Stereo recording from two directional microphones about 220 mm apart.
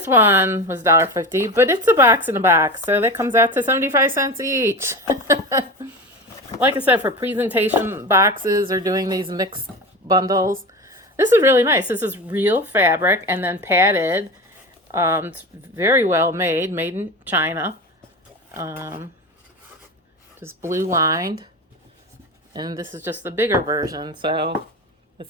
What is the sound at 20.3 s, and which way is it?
Speech, 10° right (ahead or behind).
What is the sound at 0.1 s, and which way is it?
Speech, 10° right (ahead or behind).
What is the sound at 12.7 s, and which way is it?
Speech, 10° right (ahead or behind).